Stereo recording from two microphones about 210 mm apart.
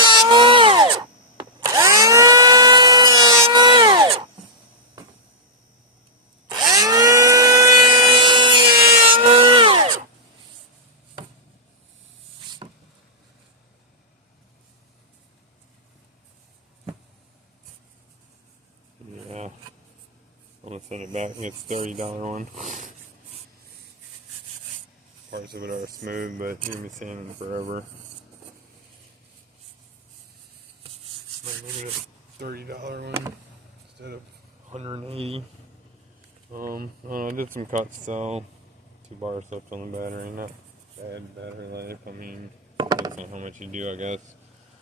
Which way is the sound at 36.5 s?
40° right (ahead or behind).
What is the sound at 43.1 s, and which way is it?
Speech, 35° right (ahead or behind).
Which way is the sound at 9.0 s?
25° right (ahead or behind).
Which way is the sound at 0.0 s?
20° right (ahead or behind).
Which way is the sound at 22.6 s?
35° right (ahead or behind).